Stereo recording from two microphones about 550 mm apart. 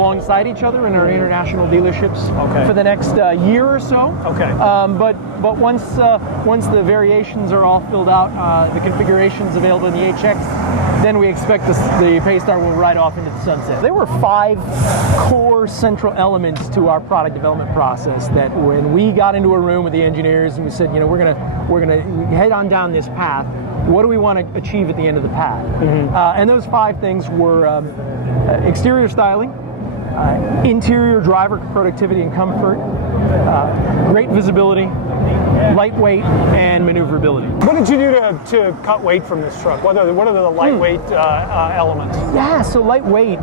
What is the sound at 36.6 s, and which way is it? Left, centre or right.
Speech, right.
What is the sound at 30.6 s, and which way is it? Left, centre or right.
Speech, right.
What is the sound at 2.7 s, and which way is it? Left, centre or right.
Speech, right.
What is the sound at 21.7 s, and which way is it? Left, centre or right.
Speech, right.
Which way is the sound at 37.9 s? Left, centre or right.
Left.